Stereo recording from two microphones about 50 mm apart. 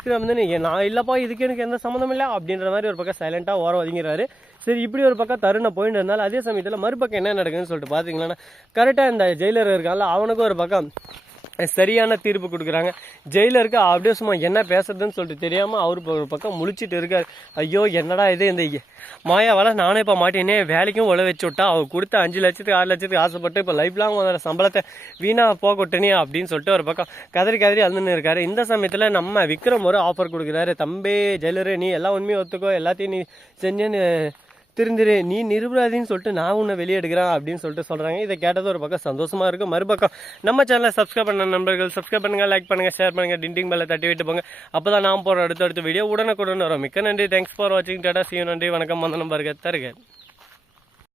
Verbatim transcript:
விக்ரம் வந்து நான் இல்லைப்பா இதுக்கு எனக்கு எந்த சம்மந்தம் இல்லை அப்படின்ற மாதிரி ஒரு பக்கம் சைலண்டாக ஓரம் ஒதுங்கிறாரு. சரி இப்படி ஒரு பக்கம் தருணை போயிட்டு இருந்தாலும் அதே சமயத்தில் மறுபக்கம் என்ன நடக்குதுன்னு சொல்லிட்டு பார்த்தீங்கன்னா கரெக்டாக இந்த ஜெயிலர் இருக்கால அவனுக்கும் ஒரு பக்கம் சரியான தீர்ப்பு கொடுக்குறாங்க. ஜெயிலருக்கு அப்படியே சும்மா என்ன பேசுறதுன்னு சொல்லிட்டு தெரியாமல் அவர் ஒரு பக்கம் முழிச்சிட்டு இருக்காரு. ஐயோ என்னடா இது இந்த மாயாவால் நானே இப்போ மாட்டேனே வேலைக்கும் உழ வச்சு விட்டா அவர் கொடுத்த அஞ்சு லட்சத்துக்கு ஆறு லட்சத்துக்கு ஆசைப்பட்டு இப்போ லைஃப் லாங் வந்த சம்பளத்தை வீணாக போகட்டனே அப்படின்னு சொல்லிட்டு ஒரு பக்கம் கதறி கதறி அழுந்துன்னு இருக்காரு. இந்த சமயத்தில் நம்ம விக்ரம் ஒரு ஆஃபர் கொடுக்குறாரு. தம்பி ஜெயிலரு நீ எல்லா உண்மையும் ஒத்துக்கோ, எல்லாத்தையும் நீ செஞ்சேன்னு திருந்திரு, நீ நிரூபராதின்னு சொல்லிட்டு நான் உன்னை வெளியே எடுக்கிறேன் அப்படின்னு சொல்லிட்டு சொல்கிறாங்க. இதை கேட்டது ஒரு பக்கம் சந்தோஷமாக இருக்கும். மறுபக்கம் நம்ம சேனலை சப்ஸ்கிரைப் பண்ண நண்பர்கள் சப்ஸ்கிரைப் பண்ணுங்கள், லைக் பண்ணுங்கள், ஷேர் பண்ணுங்கள், டிண்டிங் பெல்லை தட்டி விட்டு போங்க. அப்போ தான் நான் போகிற அடுத்த அடுத்த வீடியோ உடனுக்குடன் வரும். மிக்க நன்றி. தேங்க்ஸ் ஃபார் வாட்சிங். டாடா, சீ யூ. நன்றி, வணக்கம், வந்தனம், பாருங்க, தருக.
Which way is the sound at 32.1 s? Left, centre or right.
Right.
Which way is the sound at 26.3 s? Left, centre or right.
Centre.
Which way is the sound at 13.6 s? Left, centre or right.
Left.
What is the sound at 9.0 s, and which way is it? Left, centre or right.
Speech, right.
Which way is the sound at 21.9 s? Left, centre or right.
Left.